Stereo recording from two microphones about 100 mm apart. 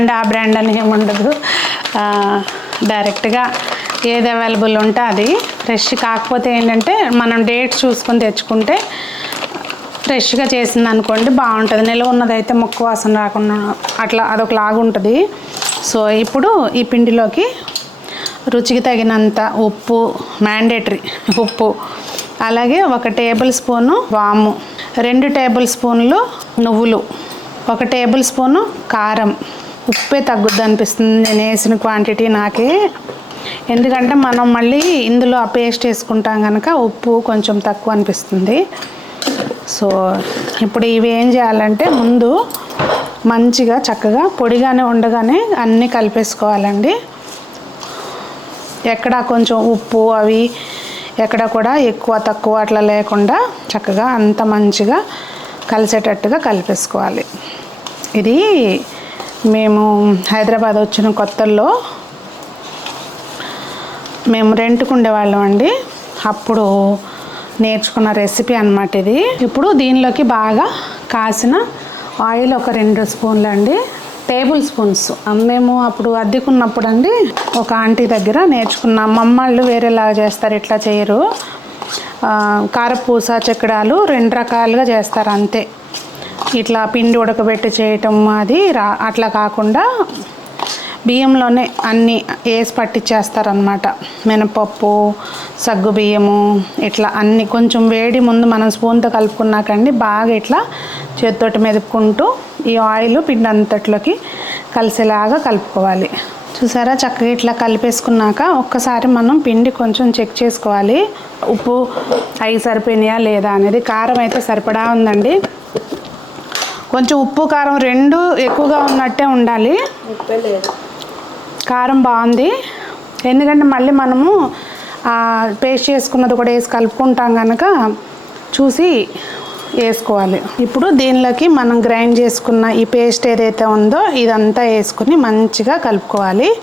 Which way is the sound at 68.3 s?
15° right (ahead or behind).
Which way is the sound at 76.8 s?
50° right (ahead or behind).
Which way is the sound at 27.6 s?
Centre (ahead or behind).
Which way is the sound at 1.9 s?
Centre (ahead or behind).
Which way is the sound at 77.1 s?
30° right (ahead or behind).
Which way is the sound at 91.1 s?
15° right (ahead or behind).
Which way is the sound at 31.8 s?
Centre (ahead or behind).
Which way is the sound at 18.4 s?
Centre (ahead or behind).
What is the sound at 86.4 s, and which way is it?
Speech, 30° right (ahead or behind).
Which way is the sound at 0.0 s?
5° left (ahead or behind).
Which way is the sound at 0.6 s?
25° left (ahead or behind).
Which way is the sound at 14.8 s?
5° left (ahead or behind).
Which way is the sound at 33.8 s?
Centre (ahead or behind).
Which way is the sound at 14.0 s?
15° right (ahead or behind).